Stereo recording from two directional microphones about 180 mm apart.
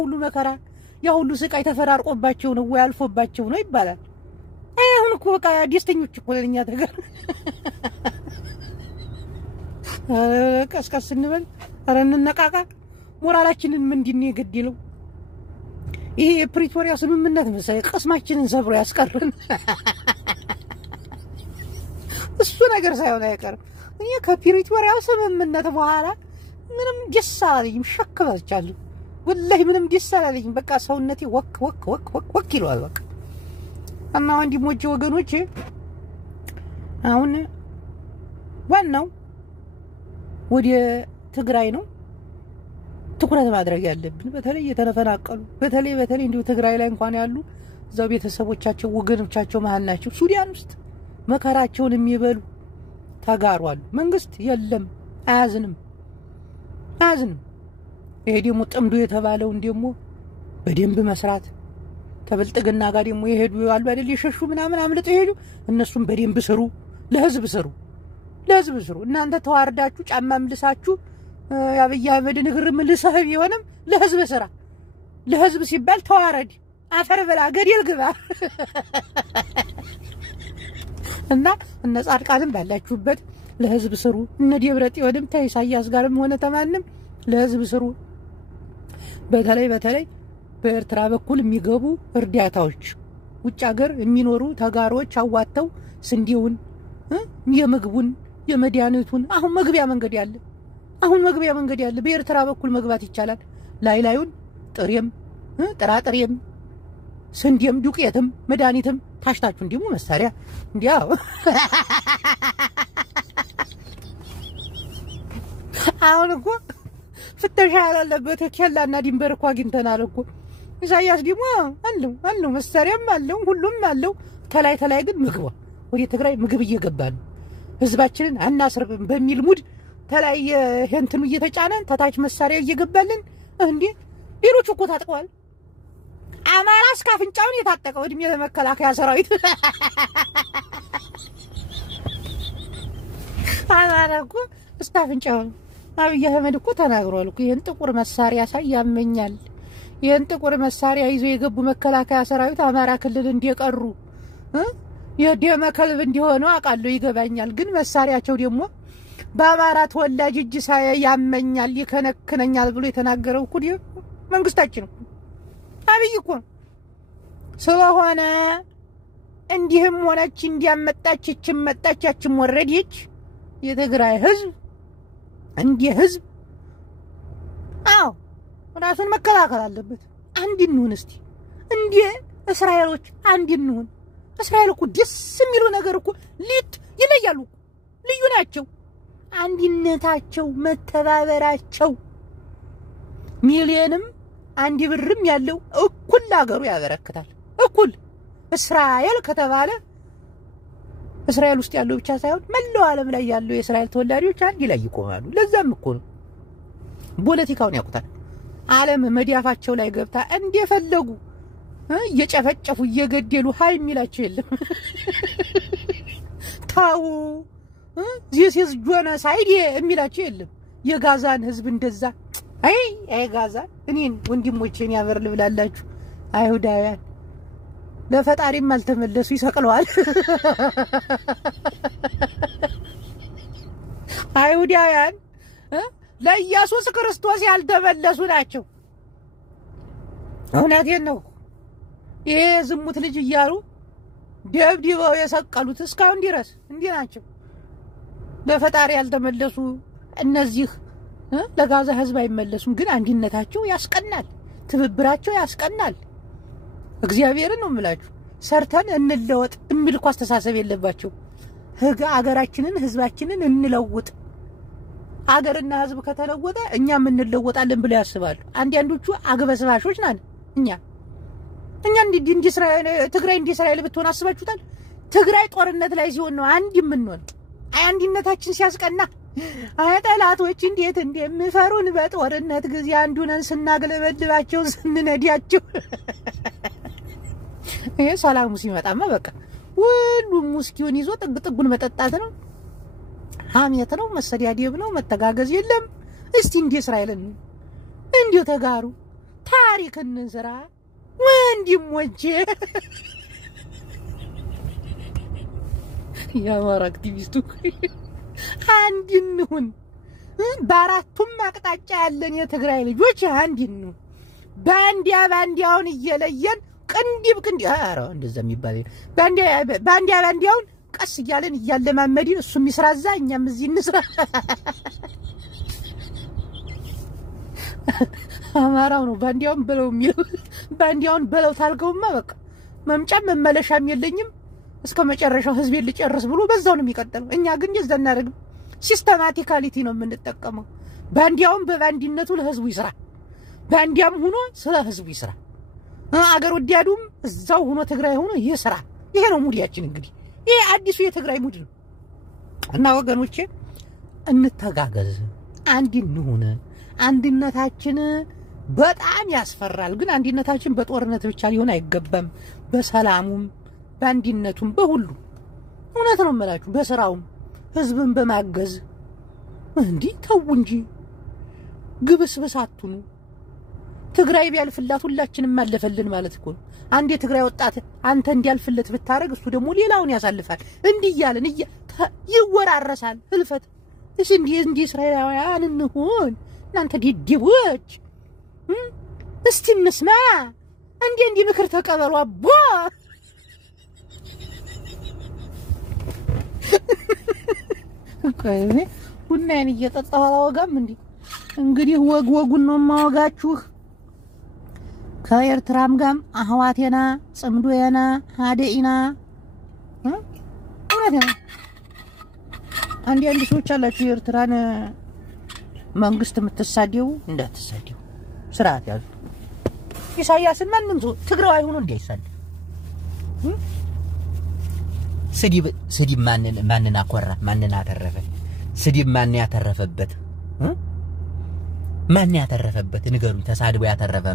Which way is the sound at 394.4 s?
35° left (ahead or behind).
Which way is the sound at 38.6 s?
35° left (ahead or behind).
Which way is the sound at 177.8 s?
20° left (ahead or behind).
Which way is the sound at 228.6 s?
20° left (ahead or behind).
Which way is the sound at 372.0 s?
25° left (ahead or behind).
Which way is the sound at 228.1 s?
20° left (ahead or behind).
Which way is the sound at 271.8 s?
20° left (ahead or behind).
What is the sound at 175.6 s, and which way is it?
Speech, 20° left (ahead or behind).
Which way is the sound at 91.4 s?
25° left (ahead or behind).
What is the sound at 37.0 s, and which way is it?
Speech, 35° left (ahead or behind).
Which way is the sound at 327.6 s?
25° left (ahead or behind).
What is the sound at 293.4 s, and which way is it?
A woman's voice, 25° left (ahead or behind).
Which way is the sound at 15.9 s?
30° left (ahead or behind).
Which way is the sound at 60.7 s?
35° left (ahead or behind).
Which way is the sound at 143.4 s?
50° left (ahead or behind).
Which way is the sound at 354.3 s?
20° left (ahead or behind).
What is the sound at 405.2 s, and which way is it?
Female singing, 20° left (ahead or behind).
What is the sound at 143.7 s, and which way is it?
A woman's voice, 30° left (ahead or behind).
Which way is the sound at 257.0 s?
25° left (ahead or behind).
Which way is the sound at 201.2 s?
20° left (ahead or behind).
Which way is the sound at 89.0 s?
30° left (ahead or behind).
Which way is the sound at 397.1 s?
10° left (ahead or behind).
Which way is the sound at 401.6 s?
25° left (ahead or behind).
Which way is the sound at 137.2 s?
30° left (ahead or behind).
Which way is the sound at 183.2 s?
20° left (ahead or behind).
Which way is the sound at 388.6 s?
20° left (ahead or behind).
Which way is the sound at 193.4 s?
20° left (ahead or behind).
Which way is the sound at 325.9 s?
20° left (ahead or behind).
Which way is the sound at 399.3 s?
30° left (ahead or behind).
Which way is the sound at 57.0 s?
25° left (ahead or behind).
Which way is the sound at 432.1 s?
35° left (ahead or behind).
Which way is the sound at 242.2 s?
25° left (ahead or behind).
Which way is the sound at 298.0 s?
25° left (ahead or behind).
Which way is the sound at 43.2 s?
30° left (ahead or behind).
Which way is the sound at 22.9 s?
25° left (ahead or behind).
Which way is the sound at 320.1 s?
20° left (ahead or behind).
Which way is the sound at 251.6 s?
25° left (ahead or behind).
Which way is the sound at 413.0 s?
25° left (ahead or behind).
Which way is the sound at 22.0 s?
30° left (ahead or behind).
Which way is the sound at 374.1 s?
25° left (ahead or behind).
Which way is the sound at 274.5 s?
25° left (ahead or behind).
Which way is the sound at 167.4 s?
25° left (ahead or behind).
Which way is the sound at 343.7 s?
30° left (ahead or behind).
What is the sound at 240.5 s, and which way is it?
A man's voice, 30° left (ahead or behind).